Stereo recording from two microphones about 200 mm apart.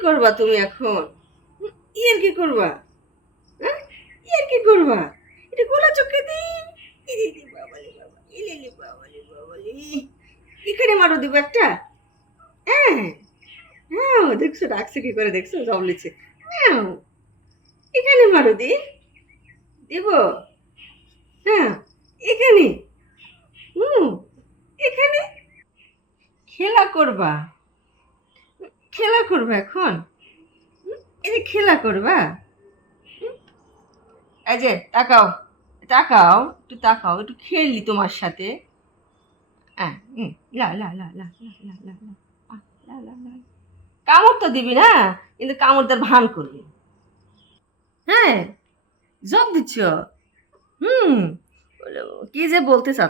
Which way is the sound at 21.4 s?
35° right (ahead or behind).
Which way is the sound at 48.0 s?
65° right (ahead or behind).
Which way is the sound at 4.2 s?
35° right (ahead or behind).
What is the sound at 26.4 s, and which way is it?
A woman's voice, 35° right (ahead or behind).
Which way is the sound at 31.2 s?
35° right (ahead or behind).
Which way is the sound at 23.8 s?
35° right (ahead or behind).